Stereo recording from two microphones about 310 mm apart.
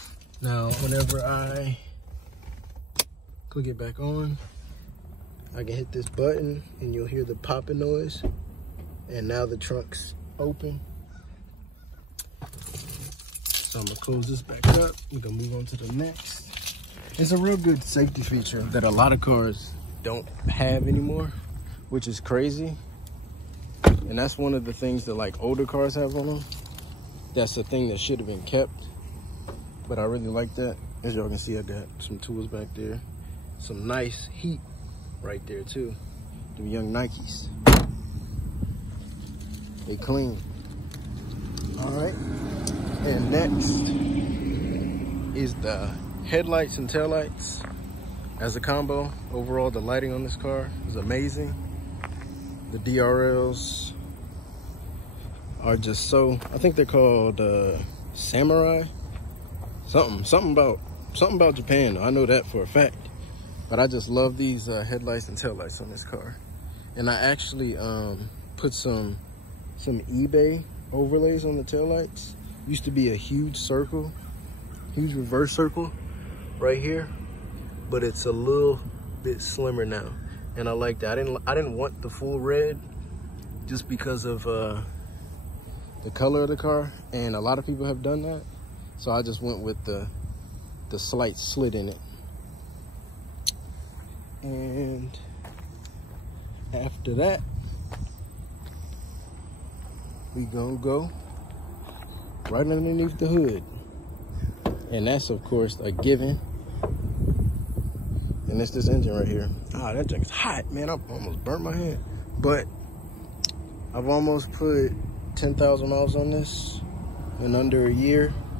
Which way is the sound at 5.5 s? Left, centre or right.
Centre.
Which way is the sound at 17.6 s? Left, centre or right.
Left.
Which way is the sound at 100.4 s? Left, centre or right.
Centre.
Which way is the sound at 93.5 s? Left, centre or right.
Centre.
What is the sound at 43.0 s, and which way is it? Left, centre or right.
Vehicle, centre.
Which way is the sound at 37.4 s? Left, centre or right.
Centre.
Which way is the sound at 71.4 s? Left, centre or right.
Left.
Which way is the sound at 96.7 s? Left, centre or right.
Centre.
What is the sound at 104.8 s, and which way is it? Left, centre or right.
Speech, centre.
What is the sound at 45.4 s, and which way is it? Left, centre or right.
Speech, centre.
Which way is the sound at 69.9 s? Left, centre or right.
Left.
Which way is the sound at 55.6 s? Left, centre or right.
Centre.